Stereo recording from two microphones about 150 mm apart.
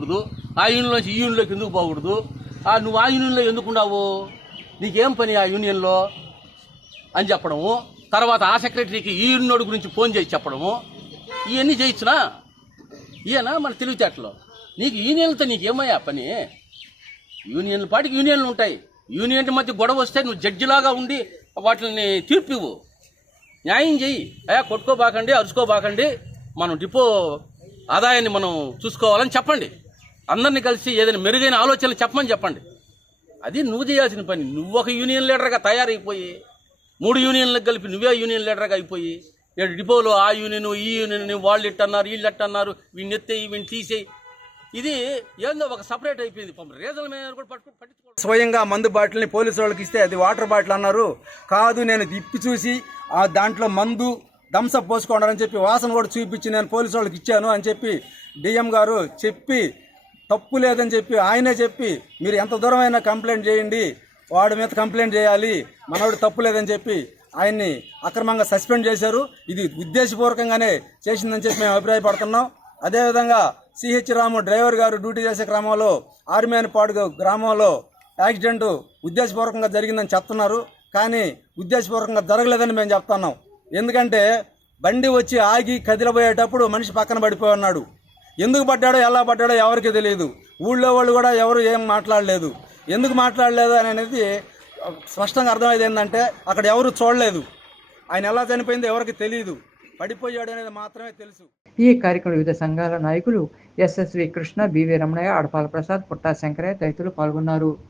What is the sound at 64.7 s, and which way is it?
A man's voice, 15° left (ahead or behind).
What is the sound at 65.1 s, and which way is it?
A man's voice, 35° left (ahead or behind).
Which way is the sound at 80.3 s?
40° left (ahead or behind).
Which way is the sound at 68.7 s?
40° left (ahead or behind).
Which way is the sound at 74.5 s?
40° left (ahead or behind).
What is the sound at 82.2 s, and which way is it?
A man's voice, 40° left (ahead or behind).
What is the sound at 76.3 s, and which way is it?
A man's voice, 35° left (ahead or behind).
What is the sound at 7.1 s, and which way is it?
A man's voice, 20° right (ahead or behind).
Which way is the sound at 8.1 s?
5° right (ahead or behind).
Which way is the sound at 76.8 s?
15° left (ahead or behind).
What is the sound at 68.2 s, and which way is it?
Speech, 30° left (ahead or behind).